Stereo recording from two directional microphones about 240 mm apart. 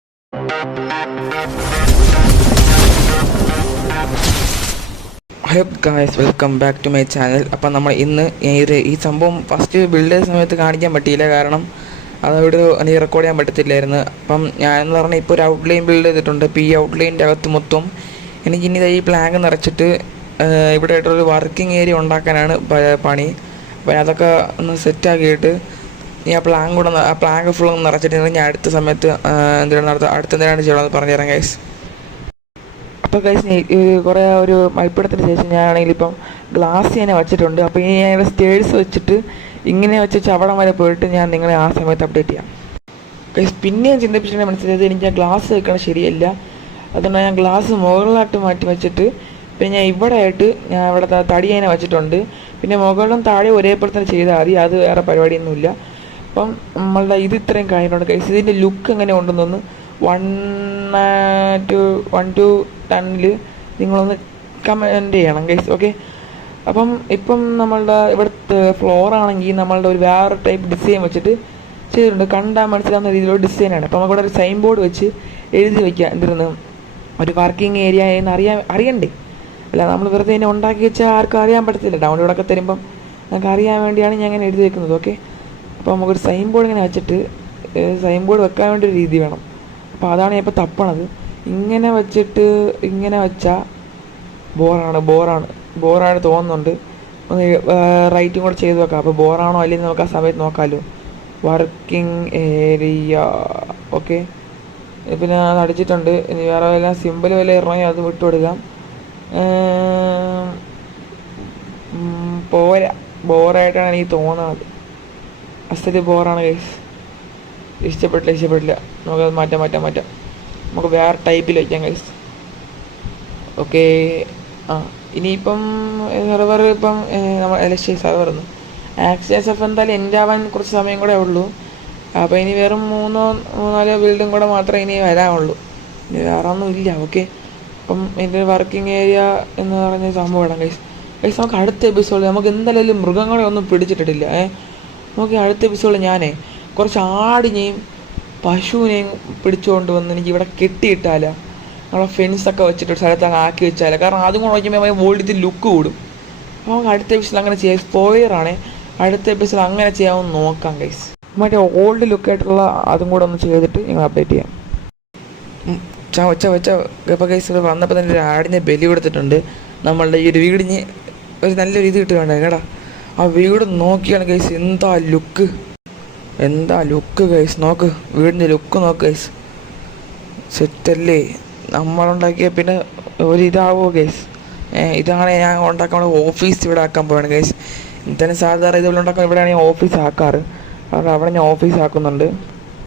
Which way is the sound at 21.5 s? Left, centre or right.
Right.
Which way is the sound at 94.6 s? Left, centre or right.
Right.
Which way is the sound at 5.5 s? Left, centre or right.
Right.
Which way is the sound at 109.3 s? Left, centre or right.
Right.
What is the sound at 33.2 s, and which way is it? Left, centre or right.
Speech, right.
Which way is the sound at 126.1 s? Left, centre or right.
Right.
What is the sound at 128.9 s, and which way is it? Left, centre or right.
A woman's voice, right.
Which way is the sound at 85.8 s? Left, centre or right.
Right.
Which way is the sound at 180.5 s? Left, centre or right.
Right.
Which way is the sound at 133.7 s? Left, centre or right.
Right.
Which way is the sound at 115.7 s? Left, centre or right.
Right.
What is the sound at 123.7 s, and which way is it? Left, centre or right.
Speech, right.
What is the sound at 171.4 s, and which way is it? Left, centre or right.
Speech, right.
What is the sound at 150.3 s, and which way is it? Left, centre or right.
Speech, right.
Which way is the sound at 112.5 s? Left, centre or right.
Right.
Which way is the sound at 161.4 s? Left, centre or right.
Right.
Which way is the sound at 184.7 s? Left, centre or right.
Right.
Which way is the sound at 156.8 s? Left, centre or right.
Right.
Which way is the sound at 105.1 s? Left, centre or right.
Right.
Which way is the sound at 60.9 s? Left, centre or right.
Right.